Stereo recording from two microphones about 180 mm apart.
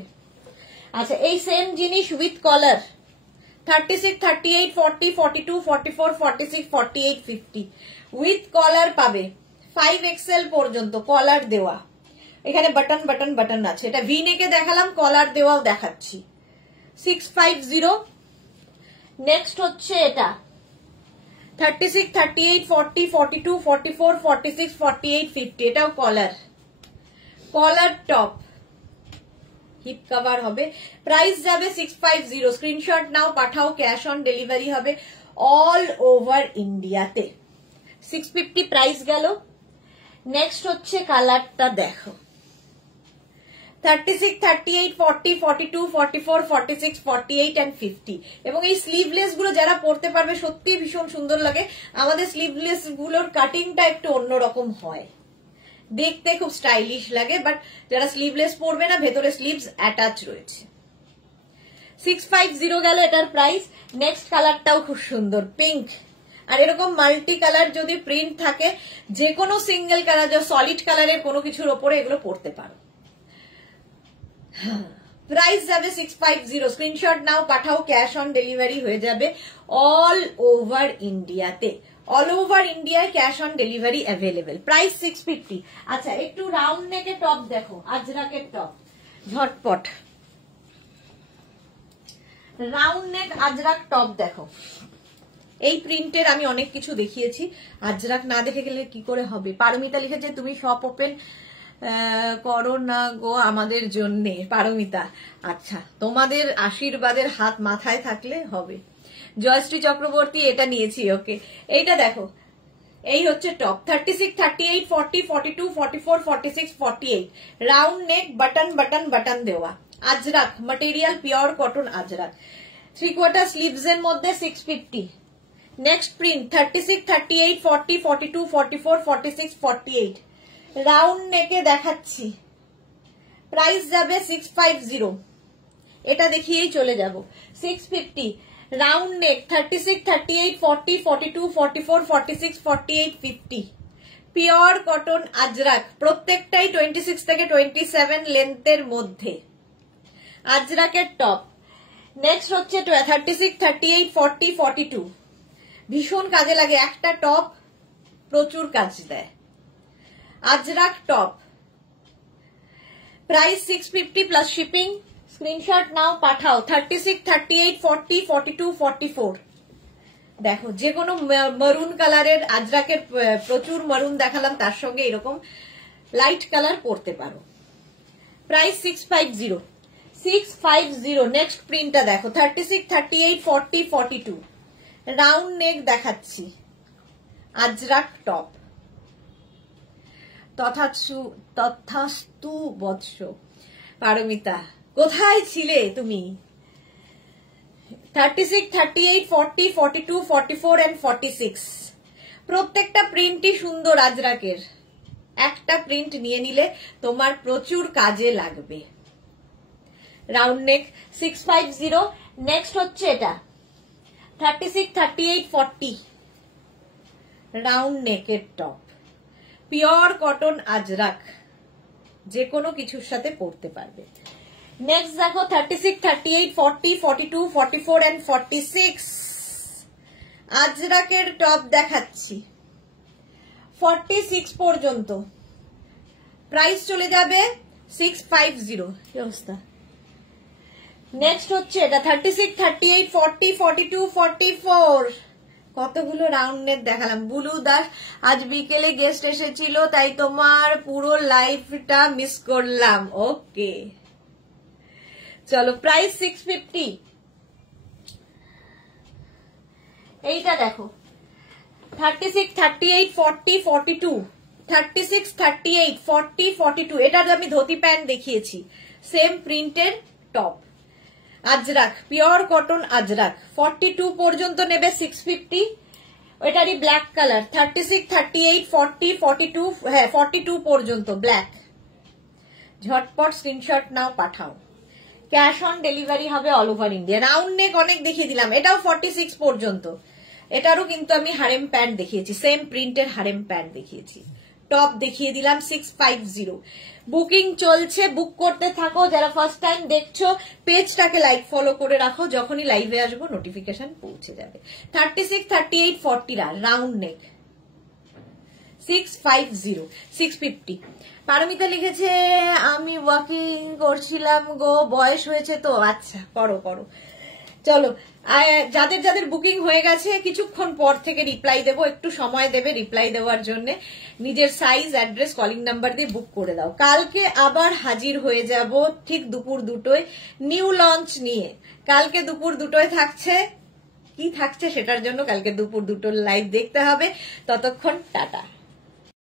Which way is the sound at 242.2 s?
25° right (ahead or behind).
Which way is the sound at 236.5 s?
25° right (ahead or behind).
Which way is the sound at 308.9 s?
25° right (ahead or behind).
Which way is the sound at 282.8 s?
25° right (ahead or behind).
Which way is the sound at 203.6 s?
25° right (ahead or behind).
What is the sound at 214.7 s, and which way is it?
Speech, 20° right (ahead or behind).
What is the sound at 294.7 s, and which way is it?
A woman's voice, 25° right (ahead or behind).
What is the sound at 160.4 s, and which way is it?
Speech, 25° right (ahead or behind).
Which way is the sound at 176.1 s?
25° right (ahead or behind).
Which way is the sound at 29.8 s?
25° right (ahead or behind).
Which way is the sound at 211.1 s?
25° right (ahead or behind).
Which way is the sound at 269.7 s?
25° right (ahead or behind).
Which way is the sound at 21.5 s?
20° right (ahead or behind).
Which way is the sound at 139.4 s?
25° right (ahead or behind).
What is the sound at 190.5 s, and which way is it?
A woman's voice, 20° right (ahead or behind).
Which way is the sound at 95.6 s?
25° right (ahead or behind).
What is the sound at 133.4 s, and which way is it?
A woman's voice, 20° right (ahead or behind).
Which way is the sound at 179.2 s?
25° right (ahead or behind).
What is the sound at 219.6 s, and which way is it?
Speech, 25° right (ahead or behind).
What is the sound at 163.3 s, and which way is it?
Speech, 20° right (ahead or behind).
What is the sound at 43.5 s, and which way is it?
A woman's voice, 25° right (ahead or behind).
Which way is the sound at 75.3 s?
25° right (ahead or behind).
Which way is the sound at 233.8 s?
20° right (ahead or behind).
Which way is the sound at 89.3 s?
5° left (ahead or behind).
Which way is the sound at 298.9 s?
10° right (ahead or behind).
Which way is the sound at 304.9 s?
25° right (ahead or behind).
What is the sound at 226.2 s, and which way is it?
Speech, 25° right (ahead or behind).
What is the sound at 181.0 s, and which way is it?
A woman's voice, 25° right (ahead or behind).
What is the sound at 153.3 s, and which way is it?
A woman's voice, 25° right (ahead or behind).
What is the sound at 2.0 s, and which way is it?
A woman's voice, 20° right (ahead or behind).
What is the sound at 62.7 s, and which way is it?
Speech, 25° right (ahead or behind).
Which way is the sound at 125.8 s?
20° right (ahead or behind).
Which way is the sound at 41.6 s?
25° right (ahead or behind).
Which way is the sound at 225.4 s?
25° right (ahead or behind).